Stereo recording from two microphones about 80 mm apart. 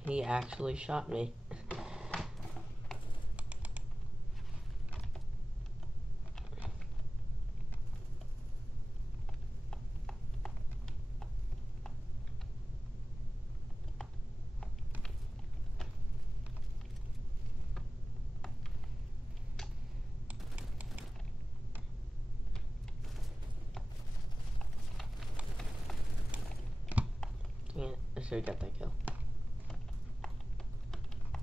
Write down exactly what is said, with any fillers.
He actually shot me. Yeah, I should have got that kill.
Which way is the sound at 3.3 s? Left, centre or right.
Centre.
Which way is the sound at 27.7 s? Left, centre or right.
Centre.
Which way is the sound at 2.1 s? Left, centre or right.
Centre.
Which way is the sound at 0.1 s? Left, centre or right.
Centre.